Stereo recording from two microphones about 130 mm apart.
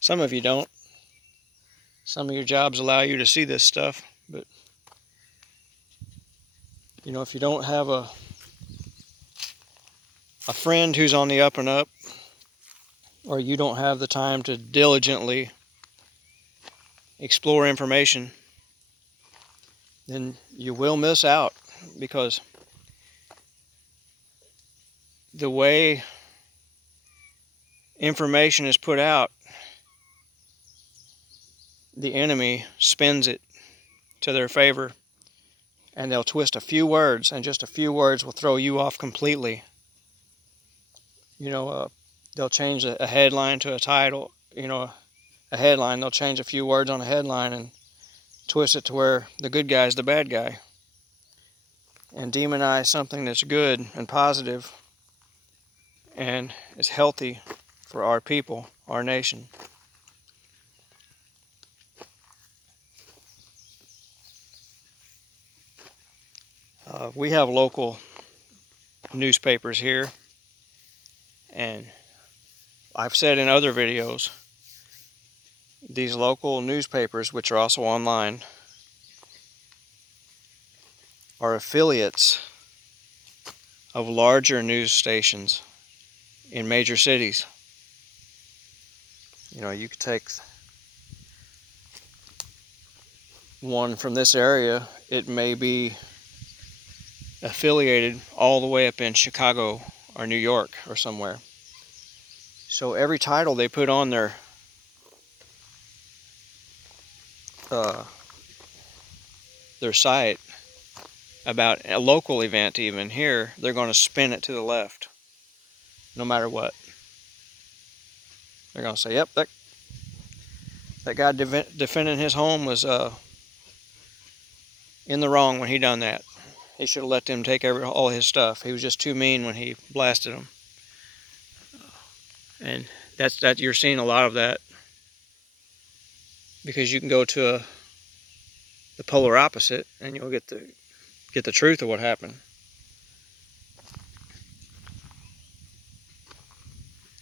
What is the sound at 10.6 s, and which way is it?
Speech, 35° right (ahead or behind).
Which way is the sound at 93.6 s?
30° right (ahead or behind).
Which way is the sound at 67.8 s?
15° right (ahead or behind).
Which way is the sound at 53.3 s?
15° right (ahead or behind).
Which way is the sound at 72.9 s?
25° right (ahead or behind).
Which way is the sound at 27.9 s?
20° right (ahead or behind).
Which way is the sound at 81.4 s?
25° right (ahead or behind).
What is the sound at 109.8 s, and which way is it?
Speech, 25° right (ahead or behind).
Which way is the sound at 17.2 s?
30° right (ahead or behind).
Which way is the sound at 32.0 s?
30° right (ahead or behind).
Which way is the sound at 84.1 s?
30° right (ahead or behind).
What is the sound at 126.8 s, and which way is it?
Speech, 25° right (ahead or behind).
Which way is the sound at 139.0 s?
25° right (ahead or behind).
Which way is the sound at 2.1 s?
40° right (ahead or behind).